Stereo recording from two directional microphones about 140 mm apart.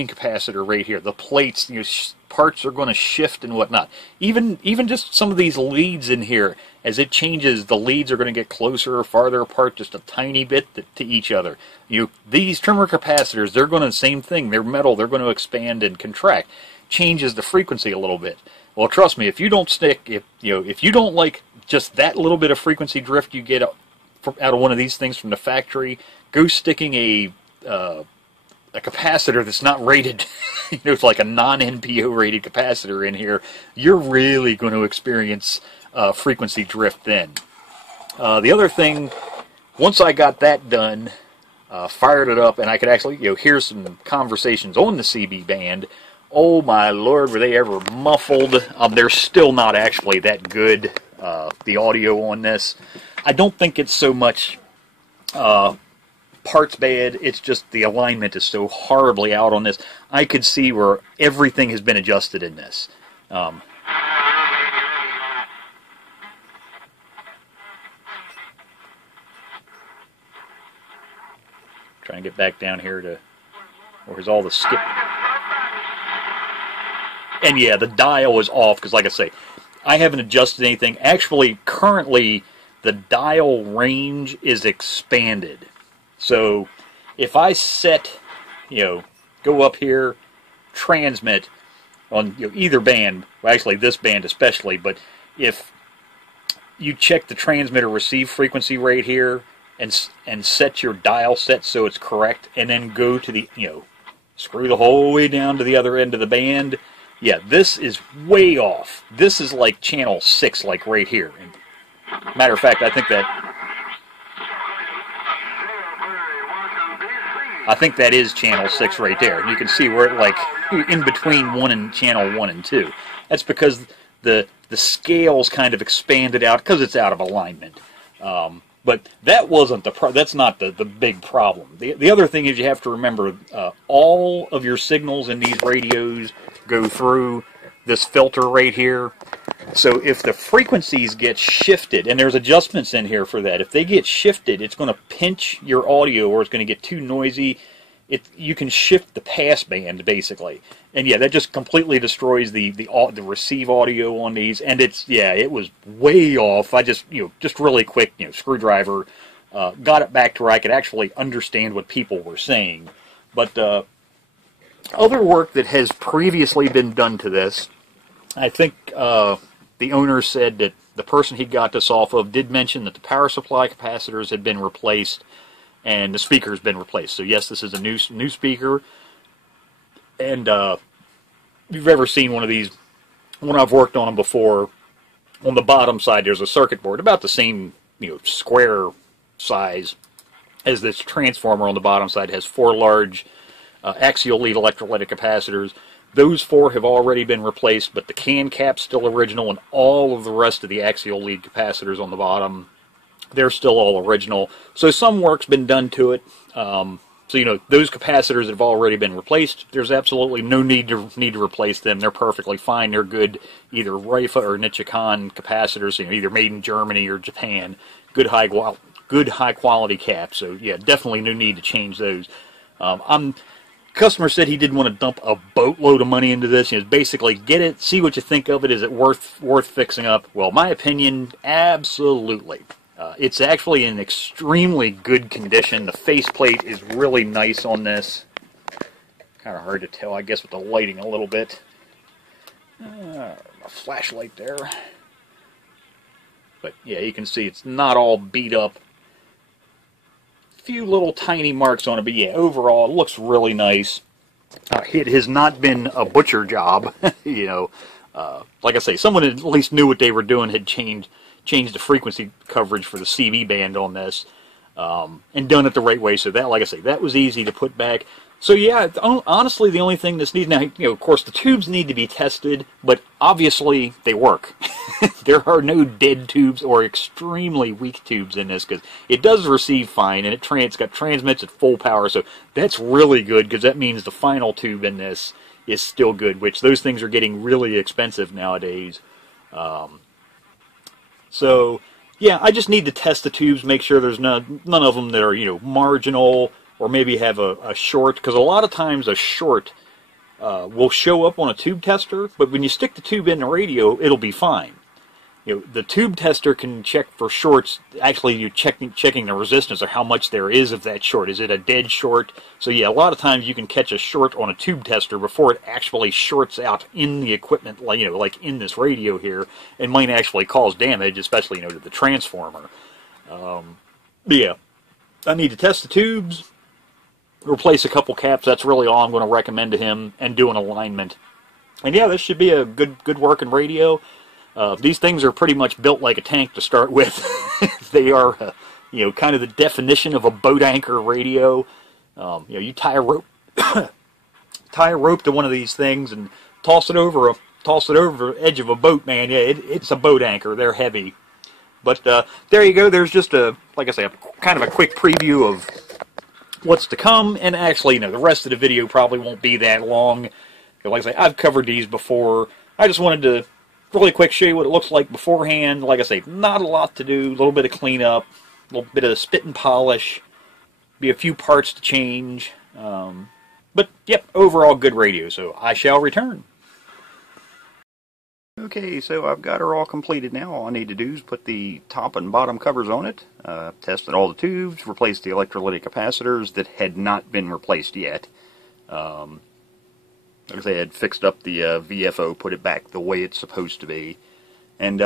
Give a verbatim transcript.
capacitor right here, the plates, you know, parts are going to shift and whatnot. Even even just some of these leads in here, as it changes, the leads are going to get closer or farther apart just a tiny bit to, to each other. You these trimmer capacitors, they're going to same thing. They're metal. They're going to expand and contract. Changes the frequency a little bit. Well, trust me, if you don't stick, if you know, if you don't like just that little bit of frequency drift you get out of one of these things from the factory, go sticking a uh, a capacitor that's not rated, you know, it's like a non N P O rated capacitor in here. You're really going to experience uh, frequency drift then. Uh, the other thing, once I got that done, uh, fired it up, and I could actually, you know, hear some conversations on the C B band. Oh my lord, were they ever muffled? Um, they're still not actually that good, uh, the audio on this. I don't think it's so much uh, parts bad, it's just the alignment is so horribly out on this. I could see where everything has been adjusted in this. Um, trying to get back down here to where's all the skip. And yeah, the dial is off, because like I say, I haven't adjusted anything. Actually, currently, the dial range is expanded. So, if I set, you know, go up here, transmit on you know, either band, well, actually this band especially, but if you check the transmitter receive frequency right here, and, and set your dial set so it's correct, and then go to the, you know, screw the whole way down to the other end of the band. Yeah, this is way off. This is like channel six, like right here. And matter of fact, I think that I think that is channel six right there. And you can see where it like in between one and channel one and two. That's because the the scale's kind of expanded out because it's out of alignment. Um, but that wasn't the pro that's not the the big problem. The the other thing is you have to remember uh, all of your signals in these radios go through this filter right here. So if the frequencies get shifted, and there's adjustments in here for that, if they get shifted, it's going to pinch your audio or it's going to get too noisy. It, you can shift the pass band basically. And yeah, that just completely destroys the, the the receive audio on these. And it's, yeah, it was way off. I just, you know, just really quick, you know, screwdriver, uh, got it back to where I could actually understand what people were saying. But, uh, other work that has previously been done to this, I think uh, the owner said that the person he got this off of did mention that the power supply capacitors had been replaced and the speaker's been replaced. So yes, this is a new new speaker. And uh, if you've ever seen one of these, when I've worked on them before, on the bottom side there's a circuit board about the same, you know, square size as this transformer on the bottom side. It has four large Uh, axial lead electrolytic capacitors. Those four have already been replaced, but the can cap's still original, and all of the rest of the axial lead capacitors on the bottom they're still all original. So some work's been done to it. Um, so, you know, those capacitors that have already been replaced, there's absolutely no need to need to replace them. They're perfectly fine. They're good, either Reifa or Nichicon capacitors, you know, either made in Germany or Japan. Good high, good high quality caps. So, yeah, definitely no need to change those. Um, I'm... Customer said he didn't want to dump a boatload of money into this. You know, basically, get it, see what you think of it. Is it worth worth fixing up? Well, my opinion, absolutely. Uh, it's actually in extremely good condition. The faceplate is really nice on this. Kind of hard to tell, I guess, with the lighting a little bit. Uh, a flashlight there. But yeah, you can see it's not all beat up. Few little tiny marks on it, but yeah, overall it looks really nice. Uh, it has not been a butcher job, you know. Uh, like I say, someone at least knew what they were doing, had changed changed the frequency coverage for the C V band on this, um, and done it the right way. So that, like I say, that was easy to put back. So yeah, honestly, the only thing that's needed now, you know, of course, the tubes need to be tested, but obviously they work. There are no dead tubes or extremely weak tubes in this, because it does receive fine, and it trans got transmits at full power, so that's really good, because that means the final tube in this is still good, which those things are getting really expensive nowadays. Um, so, yeah, I just need to test the tubes, make sure there's none, none of them that are, you know, marginal, or maybe have a, a short, because a lot of times a short uh, will show up on a tube tester, but when you stick the tube in the radio, it'll be fine. You know, the tube tester can check for shorts. Actually, you're checking checking the resistance or how much there is of that short. Is it a dead short? So yeah, a lot of times you can catch a short on a tube tester before it actually shorts out in the equipment, like, you know, like in this radio here, and might actually cause damage, especially, you know, to the transformer. Um, but yeah, I need to test the tubes, replace a couple caps. That's really all I'm going to recommend to him, and do an alignment. And yeah, this should be a good good working radio. Uh, these things are pretty much built like a tank to start with. They are, uh, you know, kind of the definition of a boat anchor radio. Um, you know, you tie a rope, tie a rope to one of these things and toss it over a toss it over the edge of a boat. Man, yeah, it, it's a boat anchor. They're heavy. But uh, there you go. There's just a, like I say, a, kind of a quick preview of what's to come. And actually, you know, the rest of the video probably won't be that long. Like I say, I've covered these before. I just wanted to really quick show you what it looks like beforehand. Like I say, not a lot to do. A little bit of cleanup, a little bit of spit and polish, be a few parts to change. Um, but, yep, overall good radio, so I shall return. Okay, so I've got her all completed now. All I need to do is put the top and bottom covers on it, uh, tested all the tubes, replaced the electrolytic capacitors that had not been replaced yet. Um, Like I said, I had fixed up the uh, V F O, put it back the way it's supposed to be. And uh,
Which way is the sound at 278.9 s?
40° right (ahead or behind).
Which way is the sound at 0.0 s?
35° right (ahead or behind).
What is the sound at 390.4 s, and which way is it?
A man's voice, 30° right (ahead or behind).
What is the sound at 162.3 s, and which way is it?
Speech, 50° right (ahead or behind).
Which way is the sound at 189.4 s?
40° right (ahead or behind).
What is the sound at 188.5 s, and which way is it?
Speech, 30° right (ahead or behind).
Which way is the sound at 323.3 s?
50° right (ahead or behind).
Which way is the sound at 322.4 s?
25° right (ahead or behind).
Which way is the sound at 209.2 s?
45° right (ahead or behind).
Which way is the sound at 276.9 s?
50° right (ahead or behind).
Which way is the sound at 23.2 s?
40° right (ahead or behind).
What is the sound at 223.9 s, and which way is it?
Speech, 30° right (ahead or behind).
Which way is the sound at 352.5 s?
20° right (ahead or behind).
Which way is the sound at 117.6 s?
35° right (ahead or behind).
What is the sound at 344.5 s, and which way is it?
Speech, 25° right (ahead or behind).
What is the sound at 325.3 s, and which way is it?
Speech, 45° right (ahead or behind).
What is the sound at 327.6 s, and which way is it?
Speech, 45° right (ahead or behind).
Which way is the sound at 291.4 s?
45° right (ahead or behind).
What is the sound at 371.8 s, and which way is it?
Speech, 40° right (ahead or behind).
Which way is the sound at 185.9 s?
45° right (ahead or behind).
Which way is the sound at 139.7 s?
20° right (ahead or behind).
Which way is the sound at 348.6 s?
40° right (ahead or behind).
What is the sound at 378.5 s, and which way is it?
Speech, 25° right (ahead or behind).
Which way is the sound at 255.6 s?
20° right (ahead or behind).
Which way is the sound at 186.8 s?
35° right (ahead or behind).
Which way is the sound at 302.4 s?
45° right (ahead or behind).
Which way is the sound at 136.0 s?
30° right (ahead or behind).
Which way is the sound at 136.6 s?
15° right (ahead or behind).